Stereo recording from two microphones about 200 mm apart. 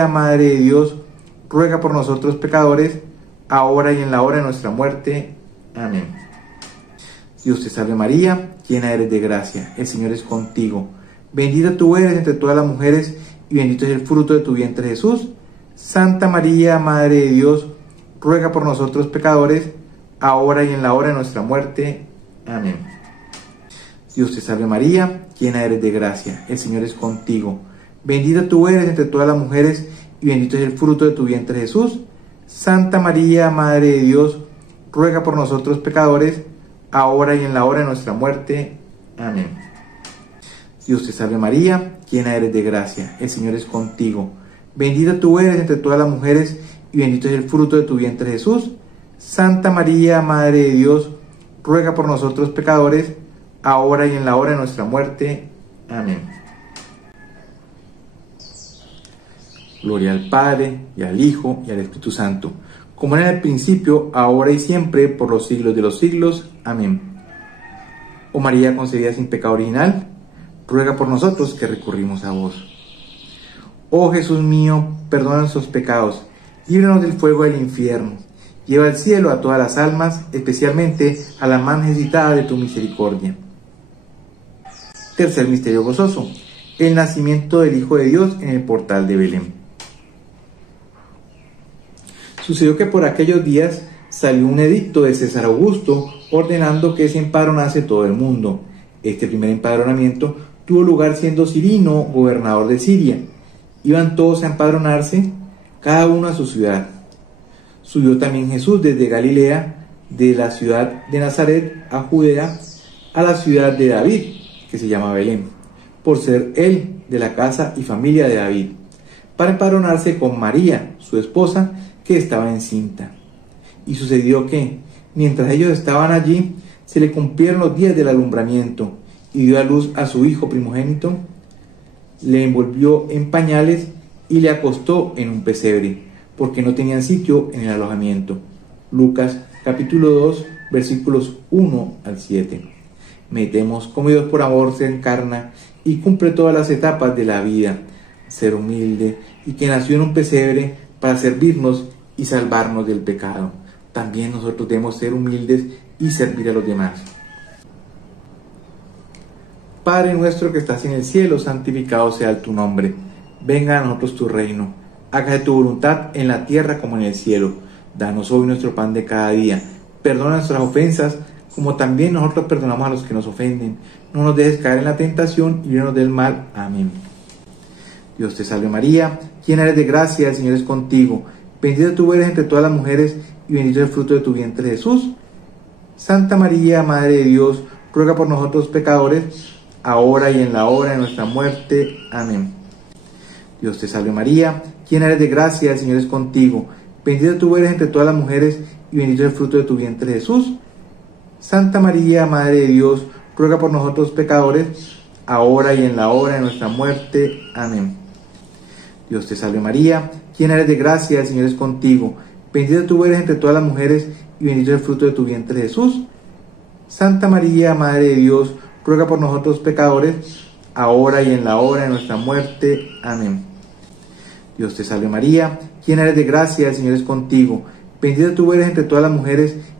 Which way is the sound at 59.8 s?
20° right (ahead or behind).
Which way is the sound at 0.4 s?
20° right (ahead or behind).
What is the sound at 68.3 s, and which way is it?
Speech, 25° right (ahead or behind).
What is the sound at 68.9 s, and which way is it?
Speech, 25° right (ahead or behind).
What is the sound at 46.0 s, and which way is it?
A man's voice, 20° right (ahead or behind).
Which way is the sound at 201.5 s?
20° right (ahead or behind).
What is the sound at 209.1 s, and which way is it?
Speech, 20° right (ahead or behind).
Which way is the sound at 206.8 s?
20° right (ahead or behind).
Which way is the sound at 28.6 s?
20° right (ahead or behind).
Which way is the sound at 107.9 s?
30° right (ahead or behind).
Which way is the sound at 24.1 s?
20° right (ahead or behind).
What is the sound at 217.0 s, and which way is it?
Speech, 25° right (ahead or behind).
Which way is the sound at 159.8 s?
25° right (ahead or behind).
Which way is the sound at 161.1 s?
30° right (ahead or behind).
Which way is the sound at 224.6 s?
20° right (ahead or behind).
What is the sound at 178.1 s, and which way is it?
Speech, 20° right (ahead or behind).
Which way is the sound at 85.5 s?
15° right (ahead or behind).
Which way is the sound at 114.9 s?
30° right (ahead or behind).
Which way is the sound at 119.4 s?
30° right (ahead or behind).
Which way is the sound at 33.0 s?
20° right (ahead or behind).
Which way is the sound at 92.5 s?
30° right (ahead or behind).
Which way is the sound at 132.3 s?
30° right (ahead or behind).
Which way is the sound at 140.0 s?
30° right (ahead or behind).